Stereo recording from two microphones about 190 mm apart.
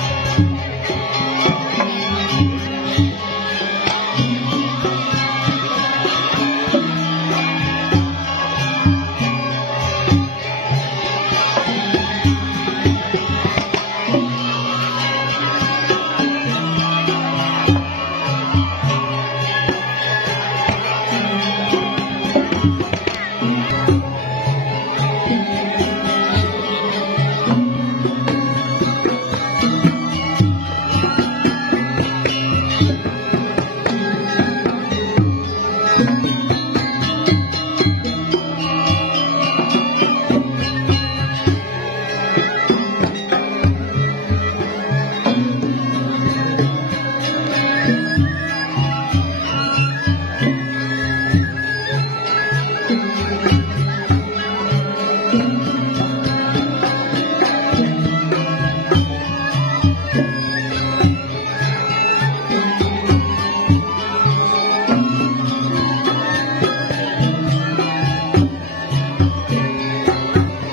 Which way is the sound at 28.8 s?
55° left (ahead or behind).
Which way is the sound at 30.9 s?
55° left (ahead or behind).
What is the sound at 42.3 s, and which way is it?
Music, 55° left (ahead or behind).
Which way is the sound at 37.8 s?
50° left (ahead or behind).